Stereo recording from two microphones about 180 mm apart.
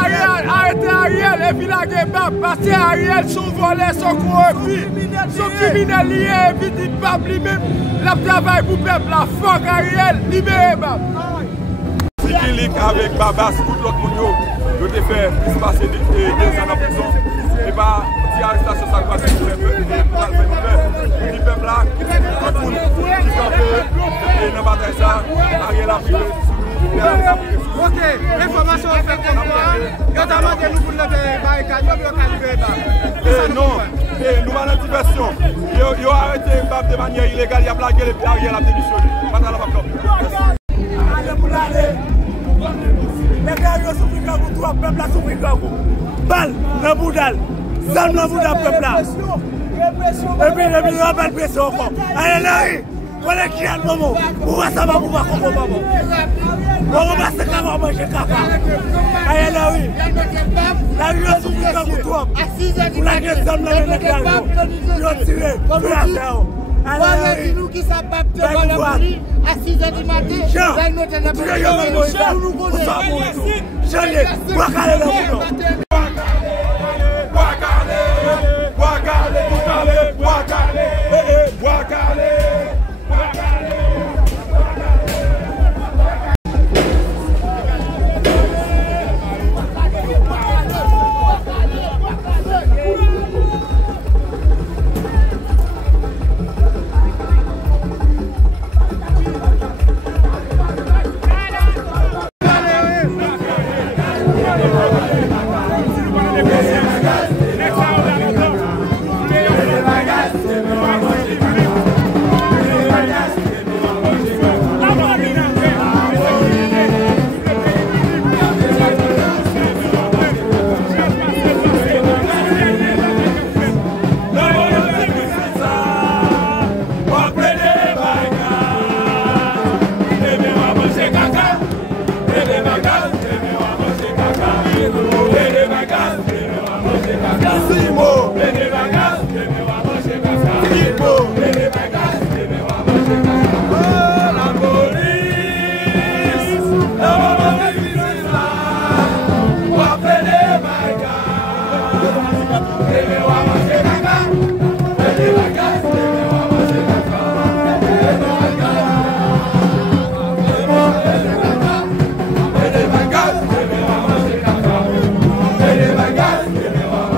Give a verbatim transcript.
Ariel, arrêtez Ariel, et puis la guerre, parce que Ariel sont volés, sont corrompus, sont criminels liés, et puis il pas lui-même, la travail pour le peuple, la fuck Ariel, libérez Bab. Sikilic avec Babas, tout l'autre monde, je t'ai fait plus passer deux ans en prison, et bah, si l'arrestation ça passe, pour le peuple, pour le peuple là, tout le monde qui campait, et dans la bataille ça, Ariel a pris ok, l'information fait comme quoi, notamment que nous pour lever barricade, nous avons calibrer. Non, nous avons une diversion. Ils ont arrêté Mbap de manière illégale, il a blagué les Ariel a démissionné. Maintenant, on va pas allez pour l'aller. Les gars, ils sont souffrés comme vous, le peuple a souffert comme vous. Balle, le boudal, ça nous a voulu le peuple là. Et puis, et puis, on va le pression encore. Allez, là, on est qui à le moment. Pourquoi ça va pouvoir comprendre maman? On va passer quand on mange café. Allez là oui. La vie est souffrée comme vous toi. Pour la question de la ménagère. Ils ont tiré. Pour la faire. Allez nous qui s'appelle devant la police à six heures du matin. Jean. Jean nous connaît. Jean les. Bois-calé là vous. Bois-calé. Bois-calé. Bois-calé. Bois-calé. Bois-calé.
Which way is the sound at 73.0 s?
35° right (ahead or behind).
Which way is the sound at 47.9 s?
5° right (ahead or behind).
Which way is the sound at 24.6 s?
Centre (ahead or behind).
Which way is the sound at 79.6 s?
10° left (ahead or behind).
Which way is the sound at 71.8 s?
30° right (ahead or behind).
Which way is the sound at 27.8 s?
60° right (ahead or behind).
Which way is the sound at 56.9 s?
Centre (ahead or behind).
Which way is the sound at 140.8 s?
25° left (ahead or behind).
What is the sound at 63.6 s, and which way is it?
Speech, 45° right (ahead or behind).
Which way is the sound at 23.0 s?
60° left (ahead or behind).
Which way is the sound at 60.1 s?
55° right (ahead or behind).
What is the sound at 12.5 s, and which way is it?
Speech, centre (ahead or behind).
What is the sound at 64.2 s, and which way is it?
Speech, 35° right (ahead or behind).